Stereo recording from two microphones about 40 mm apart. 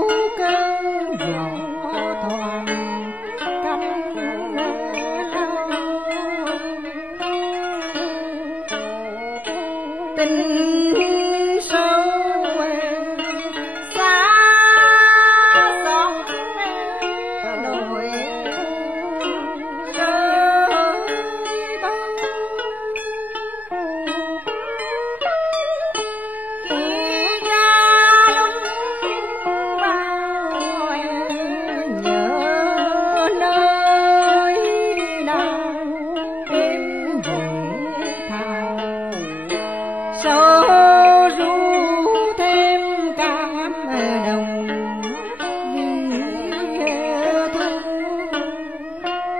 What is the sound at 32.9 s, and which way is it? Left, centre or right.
Music, right.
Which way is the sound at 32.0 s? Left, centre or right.
Right.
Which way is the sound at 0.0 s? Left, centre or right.
Right.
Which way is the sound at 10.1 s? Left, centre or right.
Right.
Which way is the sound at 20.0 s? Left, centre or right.
Right.